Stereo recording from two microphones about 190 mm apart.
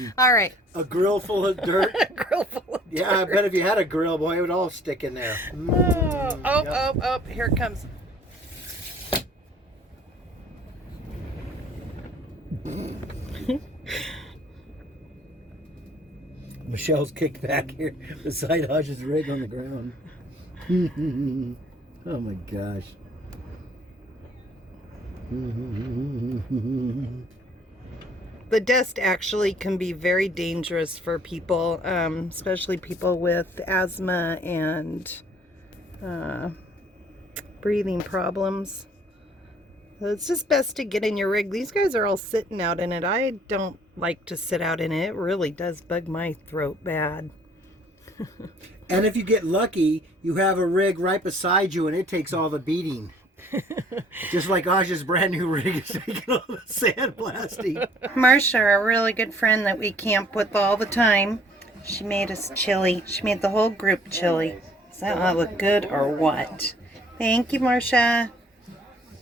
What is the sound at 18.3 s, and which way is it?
Speech, 55° right (ahead or behind).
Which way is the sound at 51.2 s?
40° right (ahead or behind).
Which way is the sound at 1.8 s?
Centre (ahead or behind).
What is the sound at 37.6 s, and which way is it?
Speech, 5° right (ahead or behind).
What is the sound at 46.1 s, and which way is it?
Speech, 10° left (ahead or behind).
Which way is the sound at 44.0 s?
5° right (ahead or behind).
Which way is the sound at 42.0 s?
25° right (ahead or behind).